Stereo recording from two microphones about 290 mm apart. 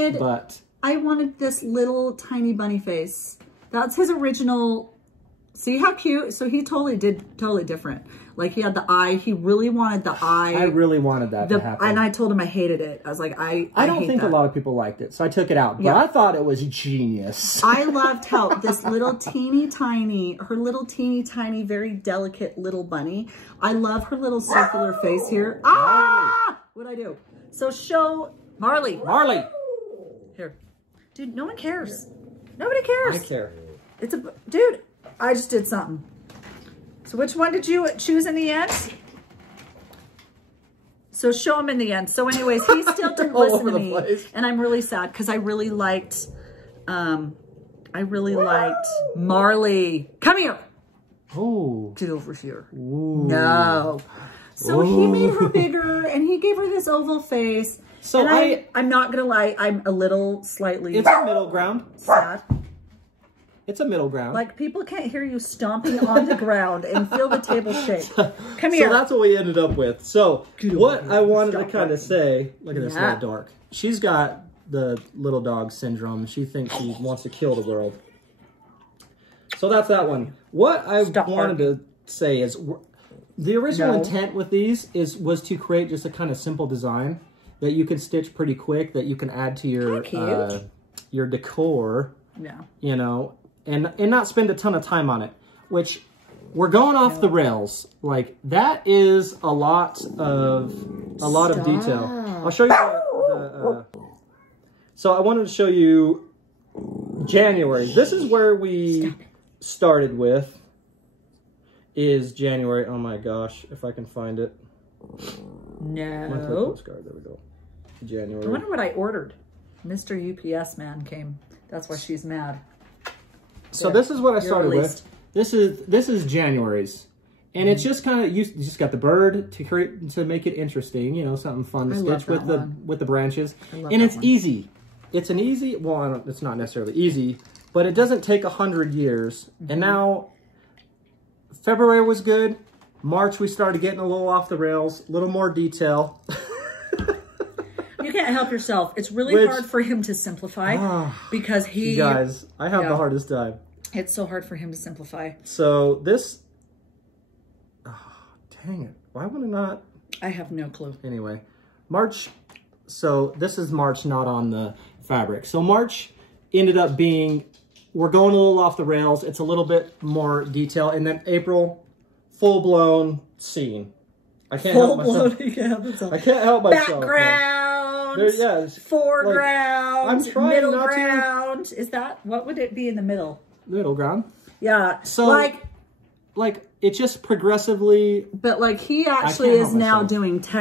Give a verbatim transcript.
But I wanted this little tiny bunny face. That's his original. See how cute? So he totally did totally different. Like he had the eye. He really wanted the eye. I really wanted that the, to happen. And I told him I hated it. I was like, I I, I don't think that. a lot of people liked it. So I took it out. But yeah. I thought it was genius. I loved how this little teeny tiny, her little teeny tiny, very delicate little bunny. I love her little circular face here. Ah! What'd I do? So show Marley. Marley. Here. Dude, no one cares. Nobody cares. I care. It's a, dude, I just did something. So which one did you choose in the end? So show him in the end. So anyways, he still didn't listen to me. Place. And I'm really sad because I really liked, um, I really Whoa. liked Marley. Come here. Oh. Get over here. Ooh. No. So Ooh. he made her bigger and he gave her this oval face. So and I, I, I'm not going to lie, I'm a little slightly... It's a middle ground. Sad. It's a middle ground. Like, people can't hear you stomping on the ground and feel the table shake. Come here. So that's what we ended up with. So what I wanted Stop to kind of say, look at this yeah. little dark. She's got the little dog syndrome. She thinks she wants to kill the world. So that's that one. What I Stop wanted barking. to say is, the original no. intent with these is was to create just a kind of simple design that you can stitch pretty quick, that you can add to your uh, your decor. Yeah. You know, and and not spend a ton of time on it. Which we're going off no. the rails. Like that is a lot of a lot Stop. of detail. I'll show you the, the uh, so I wanted to show you January. This is where we started with. Is January. Oh my gosh, if I can find it. No. My postcard. There we go. January. I wonder what I ordered. Mister U P S man came. That's why she's mad. So yeah, this is what I started with. This is this is January's, and mm. it's just kind of you, you just got the bird to create to make it interesting. You know, something fun to I stitch with the one. with the branches, and it's one. easy. It's an easy. Well, I don't, it's not necessarily easy, but it doesn't take a hundred years. Mm-hmm. And now February was good. March we started getting a little off the rails, a little more detail. You can't help yourself. It's really Which, hard for him to simplify uh, because he... You guys, I have yeah, the hardest time. It's so hard for him to simplify. So this... Oh, dang it. Why would it not... I have no clue. Anyway, March... So this is March, not on the fabric. So March ended up being... We're going a little off the rails. It's a little bit more detail. And then April, full-blown scene. I can't full help myself. Blown, yeah, that's all. I can't help myself. Background. There, yeah, foreground, like, I'm trying middle not ground. To... Is that, what would it be in the middle? Middle ground. Yeah. So, like, like it just progressively. But, like, he actually is now doing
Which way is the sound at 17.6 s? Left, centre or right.
Centre.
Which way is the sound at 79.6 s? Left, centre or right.
Centre.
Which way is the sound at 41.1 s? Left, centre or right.
Centre.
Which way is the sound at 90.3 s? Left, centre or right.
Centre.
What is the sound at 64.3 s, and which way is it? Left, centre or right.
Speech, left.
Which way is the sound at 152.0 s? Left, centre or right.
Centre.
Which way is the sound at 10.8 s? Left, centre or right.
Right.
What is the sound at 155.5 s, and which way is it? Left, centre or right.
Speech, centre.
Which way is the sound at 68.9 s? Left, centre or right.
Centre.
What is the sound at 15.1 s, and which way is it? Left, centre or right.
Speech, right.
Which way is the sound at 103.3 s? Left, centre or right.
Centre.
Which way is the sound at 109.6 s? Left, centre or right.
Centre.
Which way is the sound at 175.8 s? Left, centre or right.
Centre.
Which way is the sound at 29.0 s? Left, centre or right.
Centre.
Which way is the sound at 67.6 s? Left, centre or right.
Right.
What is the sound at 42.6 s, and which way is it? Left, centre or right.
Speech, centre.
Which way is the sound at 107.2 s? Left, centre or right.
Centre.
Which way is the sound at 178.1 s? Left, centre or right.
Centre.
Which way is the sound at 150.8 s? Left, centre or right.
Centre.